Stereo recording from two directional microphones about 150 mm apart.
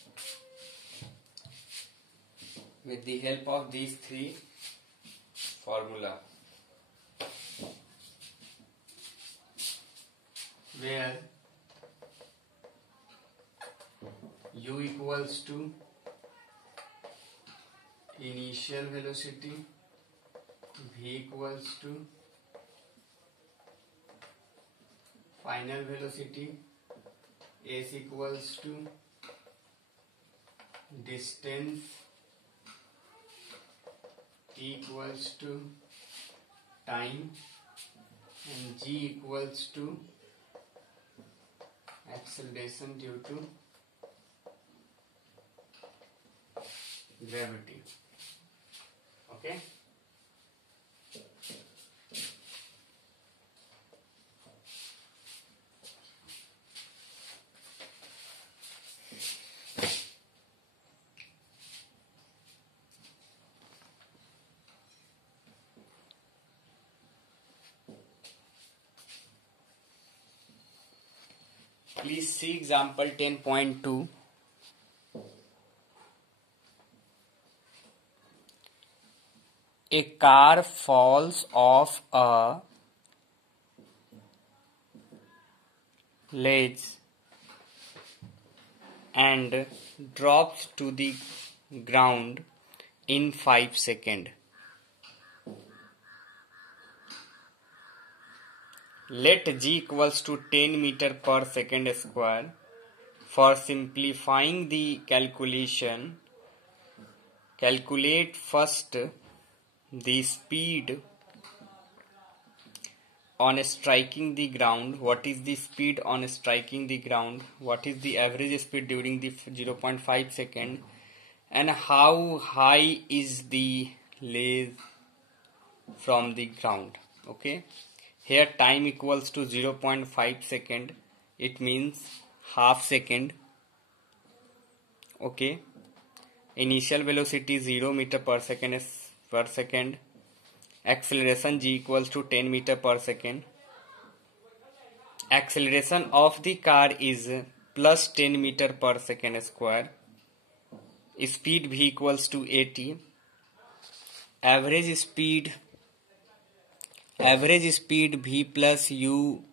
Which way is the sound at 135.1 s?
55° left (ahead or behind).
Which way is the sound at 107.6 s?
55° left (ahead or behind).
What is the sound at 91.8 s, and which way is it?
Speech, 55° left (ahead or behind).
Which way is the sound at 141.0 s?
55° left (ahead or behind).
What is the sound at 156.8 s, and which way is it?
Speech, 50° left (ahead or behind).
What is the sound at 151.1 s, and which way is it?
Speech, 60° left (ahead or behind).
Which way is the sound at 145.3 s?
55° left (ahead or behind).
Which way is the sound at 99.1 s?
55° left (ahead or behind).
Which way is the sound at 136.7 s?
55° left (ahead or behind).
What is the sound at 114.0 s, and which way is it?
Speech, 55° left (ahead or behind).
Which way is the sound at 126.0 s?
60° left (ahead or behind).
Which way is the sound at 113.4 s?
55° left (ahead or behind).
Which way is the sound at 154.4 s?
50° left (ahead or behind).